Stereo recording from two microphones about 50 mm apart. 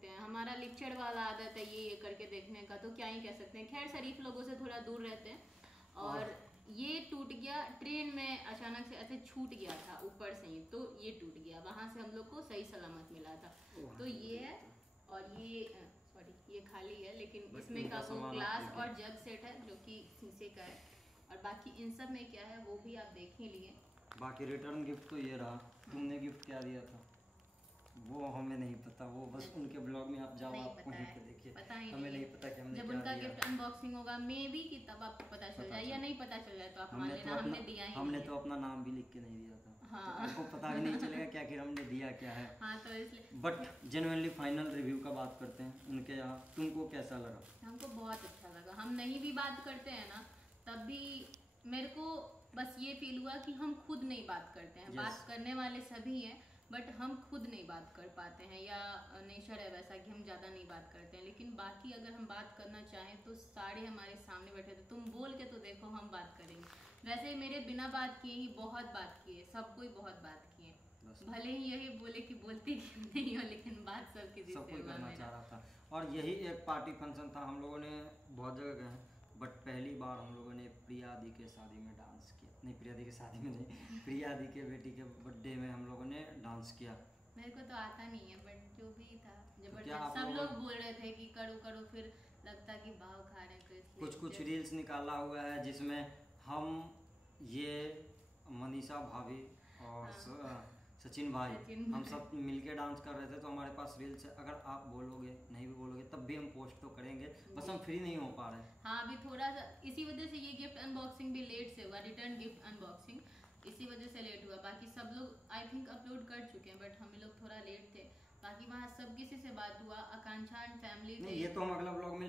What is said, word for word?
हमारा लिक्चर वाला आदत है ये ये करके देखने का, तो क्या ही कह सकते हैं। खैर शरीफ लोगों से थोड़ा दूर रहते हैं। और ये टूट गया, ट्रेन में अचानक से ऐसे छूट गया था ऊपर से ही, तो ये टूट गया। वहाँ से हम लोग को सही सलामत मिला था। तो ये है, और ये सॉरी ये खाली है, लेकिन इसमें का वो ग्लास और जग सेट है जो कि शीशे का है। और बाकी इन सब में क्या है वो भी आप देख ही लिए। बाकी रिटर्न गिफ्ट तो ये रहा। तुमने गिफ्ट क्या दिया था वो हमें नहीं पता, वो बस उनके ब्लॉग में आप जाओ, आप वहीं पे देखिए, हमें नहीं पता कि हमने जब क्या उनका गिफ्ट अनबॉक्सिंग होगा मे बी कि तब आपको पता चल जाए, या नहीं पता चल जाए तो आप मान लेना हमने दिया ही। हमने तो अपना नाम भी लिख के नहीं दिया था। हाँ। तो आपको पता भी नहीं चलेगा क्या कि हमने दिया क्या है। हाँ, तो इसलिए बट जेन्युइनली फाइनल रिव्यू का बात करते हैं उनके यहाँ। तुमको कैसा लगा? हमको बहुत अच्छा लगा। हम नहीं भी बात करते हैं ना तब भी मेरे को बस ये फील हुआ कि हम खुद नहीं बात करते हैं। बात करने वाले सभी हैं बट हम खुद नहीं बात कर पाते हैं, या नेचर है वैसा कि हम ज़्यादा नहीं बात करते हैं। लेकिन बाकी अगर हम बात करना चाहें तो सारे हमारे सामने बैठे थे। तुम बोल के तो देखो, हम बात करेंगे। वैसे मेरे बिना बात किए ही बहुत बात किए, सबको ही बहुत बात किए। भले ही यही बोले कि बोलती क्यों नहीं हो, लेकिन बात सब किसी से करना चाह रहा था। और यही एक पार्टी फंक्शन था। हम लोगों ने बहुत जगह गए बट पहली बार हम लोगों ने प्रिया दी के शादी में डांस किया। नहीं, प्रिया दी के शादी में नहीं, प्रिया दी के बेटी के बर्थडे में हम लोगों ने डांस किया। मेरे को तो आता नहीं है बट जो भी था जबरदस्त। सब लोग बोल रहे थे कि करो करो, फिर लगता कि भाव खा रहे हैं। तो कुछ कुछ रील्स निकाला हुआ है जिसमें हम ये मनीषा भाभी और सचिन भाई हम सब मिलके डांस कर रहे थे। तो हमारे पास रील्स है, अगर आप बोलोगे नहीं भी बोलोगे तब भी हम पोस्ट तो करेंगे, बस हम फ्री नहीं हो पा रहे। हाँ, अभी थोड़ा सा इसी वजह से ये गिफ्ट अनबॉक्सिंग भी लेट से हुआ, रिटर्न गिफ्ट अनबॉक्सिंग इसी वजह से लेट हुआ। बाकी सब लोग आई थिंक अपलोड कर चुके हैं बट हम लोग थोड़ा लेट थे। बाकी वहाँ सब किसी से बात हुआ, आकांक्षा एंड फैमिली। ये तो हम अगला ब्लॉग में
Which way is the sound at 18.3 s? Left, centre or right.
Centre.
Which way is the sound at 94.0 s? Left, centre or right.
Centre.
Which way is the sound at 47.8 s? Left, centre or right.
Centre.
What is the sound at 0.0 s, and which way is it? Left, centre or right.
A woman's voice, centre.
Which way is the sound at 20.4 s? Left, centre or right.
Centre.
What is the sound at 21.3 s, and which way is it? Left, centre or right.
A man's voice, centre.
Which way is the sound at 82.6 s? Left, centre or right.
Centre.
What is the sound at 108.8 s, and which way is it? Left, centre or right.
A woman's voice, centre.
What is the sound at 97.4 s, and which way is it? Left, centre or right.
Speech, centre.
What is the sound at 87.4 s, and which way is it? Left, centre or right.
A woman's voice, centre.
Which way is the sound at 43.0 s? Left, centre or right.
Centre.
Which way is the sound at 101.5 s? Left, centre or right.
Centre.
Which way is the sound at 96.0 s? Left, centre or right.
Centre.